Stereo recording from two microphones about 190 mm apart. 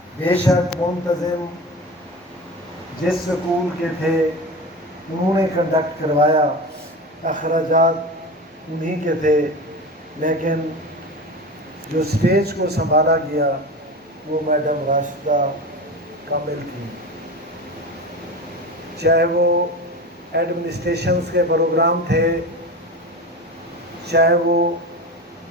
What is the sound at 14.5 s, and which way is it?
A man's voice, 45° right (ahead or behind).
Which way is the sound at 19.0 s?
60° right (ahead or behind).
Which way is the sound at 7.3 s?
40° right (ahead or behind).